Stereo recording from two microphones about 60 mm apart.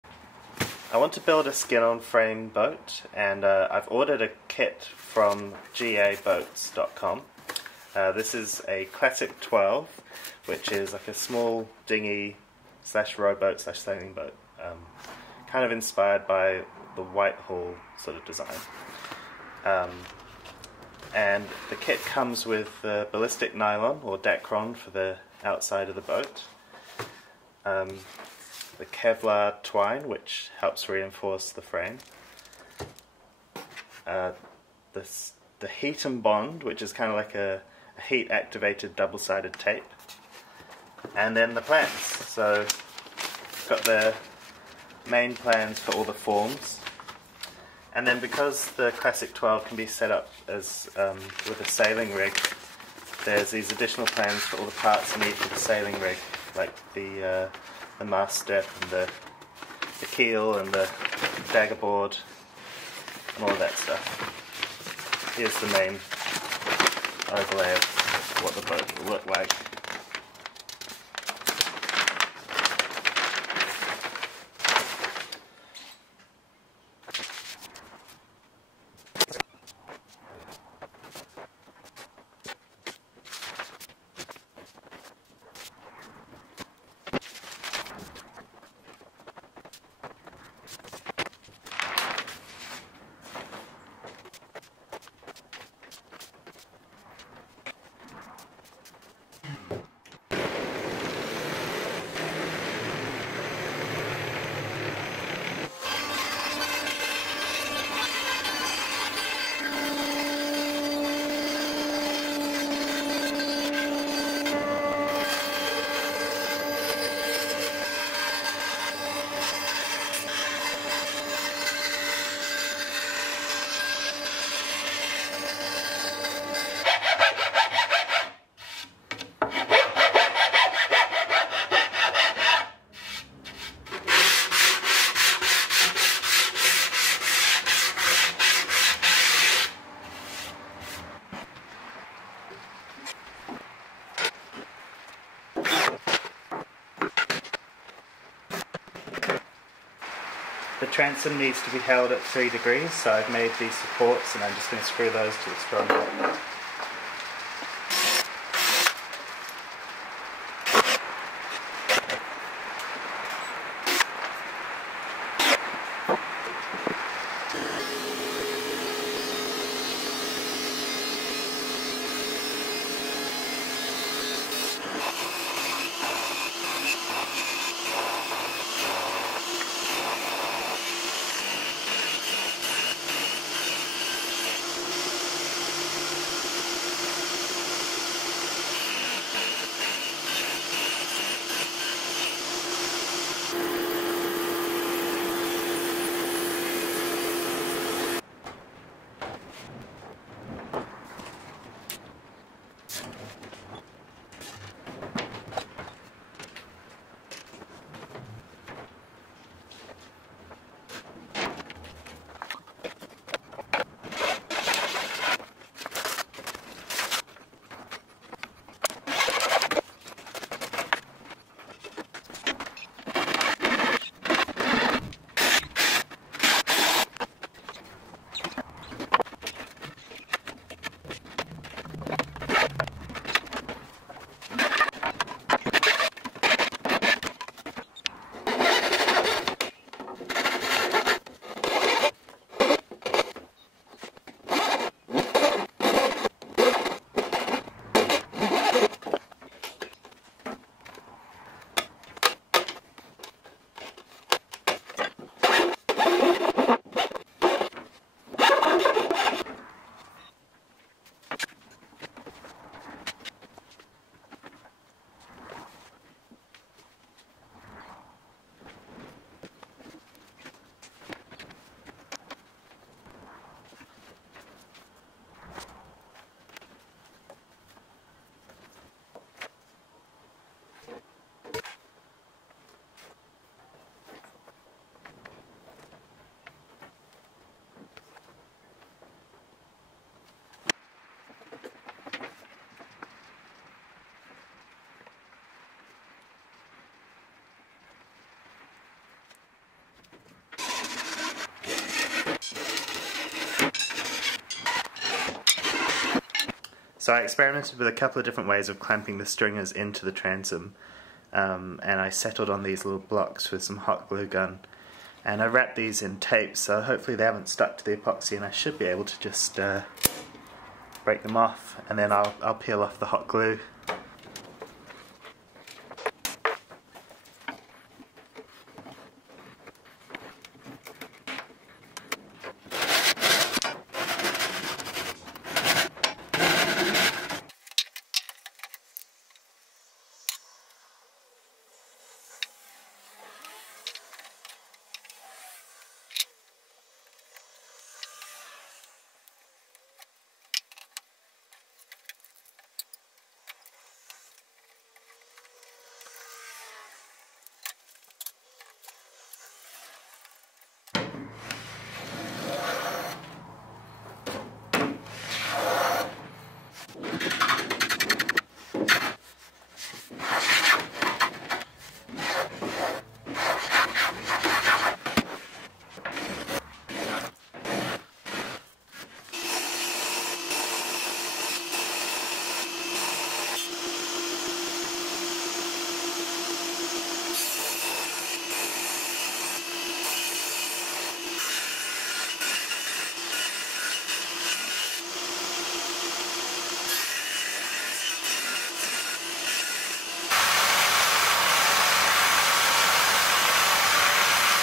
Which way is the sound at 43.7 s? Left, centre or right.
Left.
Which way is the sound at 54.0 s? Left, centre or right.
Centre.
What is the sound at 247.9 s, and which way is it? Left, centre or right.
Wood, centre.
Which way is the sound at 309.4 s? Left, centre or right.
Right.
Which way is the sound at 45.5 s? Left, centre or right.
Left.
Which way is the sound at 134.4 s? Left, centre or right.
Centre.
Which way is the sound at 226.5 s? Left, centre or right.
Centre.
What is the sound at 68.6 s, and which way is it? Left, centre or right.
Speech, centre.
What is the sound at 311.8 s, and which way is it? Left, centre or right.
Speech, right.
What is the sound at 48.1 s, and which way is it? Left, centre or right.
Speech, centre.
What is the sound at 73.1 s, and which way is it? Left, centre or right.
Rain on surface, centre.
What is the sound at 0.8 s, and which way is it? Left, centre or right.
Speech, left.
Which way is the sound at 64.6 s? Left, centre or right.
Centre.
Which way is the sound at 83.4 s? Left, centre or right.
Centre.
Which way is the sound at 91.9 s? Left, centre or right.
Right.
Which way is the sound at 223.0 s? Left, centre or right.
Centre.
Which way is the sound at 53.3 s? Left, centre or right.
Left.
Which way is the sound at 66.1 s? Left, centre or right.
Centre.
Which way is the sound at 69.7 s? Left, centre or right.
Centre.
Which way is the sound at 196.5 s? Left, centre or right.
Centre.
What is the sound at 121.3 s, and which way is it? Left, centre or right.
Blender, centre.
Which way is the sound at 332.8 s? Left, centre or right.
Centre.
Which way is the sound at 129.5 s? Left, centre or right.
Centre.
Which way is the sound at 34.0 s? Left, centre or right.
Left.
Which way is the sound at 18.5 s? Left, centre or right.
Centre.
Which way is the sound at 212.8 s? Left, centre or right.
Centre.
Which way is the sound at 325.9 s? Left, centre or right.
Right.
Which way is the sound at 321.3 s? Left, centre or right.
Right.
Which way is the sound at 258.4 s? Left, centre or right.
Centre.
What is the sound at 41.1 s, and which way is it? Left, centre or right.
Speech, centre.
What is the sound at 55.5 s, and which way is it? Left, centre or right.
Speech, left.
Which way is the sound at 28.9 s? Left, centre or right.
Left.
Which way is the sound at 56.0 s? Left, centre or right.
Centre.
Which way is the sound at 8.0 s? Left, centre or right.
Left.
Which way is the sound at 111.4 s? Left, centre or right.
Centre.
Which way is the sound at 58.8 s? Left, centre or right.
Centre.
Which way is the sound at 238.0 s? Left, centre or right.
Centre.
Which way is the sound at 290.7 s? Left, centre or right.
Right.